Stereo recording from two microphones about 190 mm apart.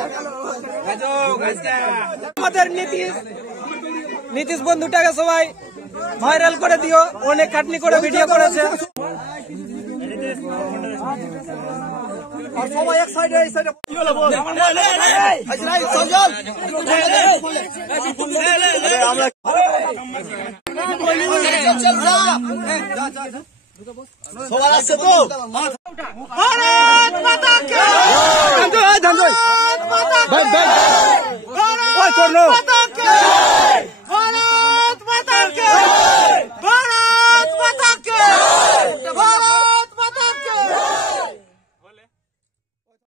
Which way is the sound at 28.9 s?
20° right (ahead or behind).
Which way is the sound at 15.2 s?
15° left (ahead or behind).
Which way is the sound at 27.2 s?
15° right (ahead or behind).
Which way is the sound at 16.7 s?
30° left (ahead or behind).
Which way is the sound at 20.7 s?
25° left (ahead or behind).